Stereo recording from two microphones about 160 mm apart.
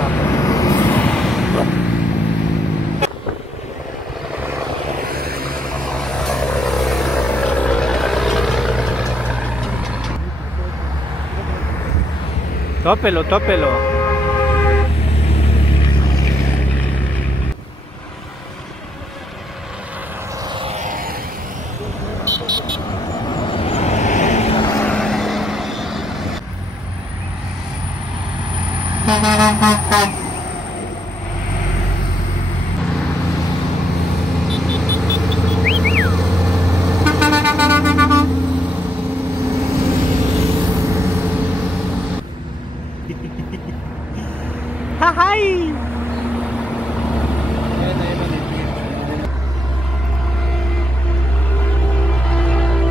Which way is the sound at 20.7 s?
55° right (ahead or behind).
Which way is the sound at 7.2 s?
10° left (ahead or behind).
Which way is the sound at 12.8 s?
10° right (ahead or behind).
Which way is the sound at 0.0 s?
15° left (ahead or behind).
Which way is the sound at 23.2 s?
30° left (ahead or behind).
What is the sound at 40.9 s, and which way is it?
Vehicle, 20° right (ahead or behind).